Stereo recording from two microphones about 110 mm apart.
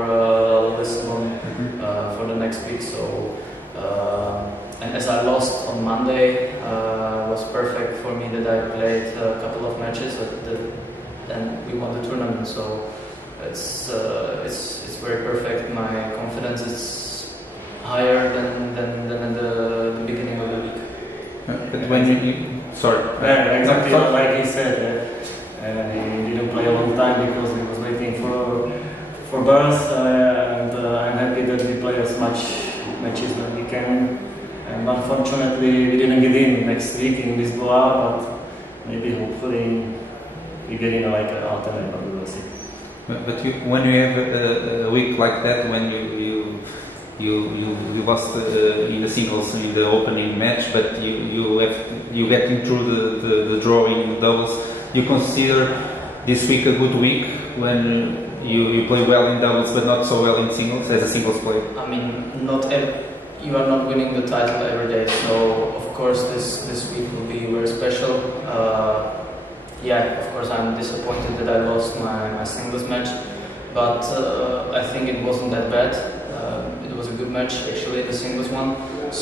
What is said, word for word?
uh, this month uh, for the next week. So uh, and as I lost on Monday, uh, it was perfect for me that I played a couple of matches and we won the tournament. So it's uh, it's it's very perfect. My confidence is higher than than, than in the, the beginning of the week. Uh, but when you, you sorry, yeah, exactly like he said. Uh, Uh, he didn't play a long time because he was waiting for for birth, uh, and uh, I'm happy that we play as much matches as we can. And unfortunately, we didn't get in next week in Lisboa, but maybe hopefully we get in like an alternate, but we will see. But, but you, when you have a, a week like that, when you you you you, you lost uh, in the singles in the opening match, but you you have you get through the, the the draw in doubles. You consider this week a good week when you, you play well in doubles but not so well in singles as a singles player? I mean, not every, you are not winning the title every day, so of course this, this week will be very special. Uh, yeah, of course I'm disappointed that I lost my, my singles match, but uh, I think it wasn't that bad. Uh, it was a good match actually, the singles one.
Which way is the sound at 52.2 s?
20° left (ahead or behind).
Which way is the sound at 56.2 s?
20° left (ahead or behind).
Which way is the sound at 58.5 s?
20° left (ahead or behind).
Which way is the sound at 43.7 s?
20° left (ahead or behind).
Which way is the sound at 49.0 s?
20° left (ahead or behind).